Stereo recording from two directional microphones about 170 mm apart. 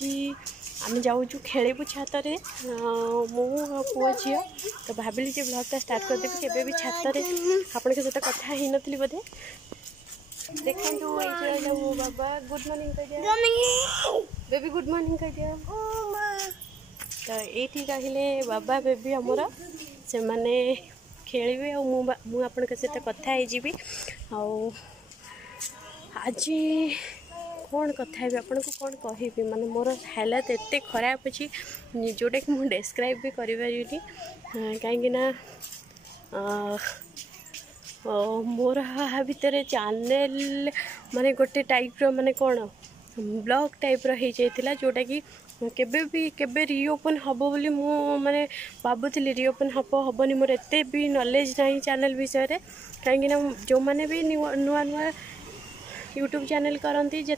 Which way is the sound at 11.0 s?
25° right (ahead or behind).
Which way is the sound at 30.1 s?
5° left (ahead or behind).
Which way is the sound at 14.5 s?
25° right (ahead or behind).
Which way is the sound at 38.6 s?
5° left (ahead or behind).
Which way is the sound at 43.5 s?
10° left (ahead or behind).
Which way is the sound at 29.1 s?
15° left (ahead or behind).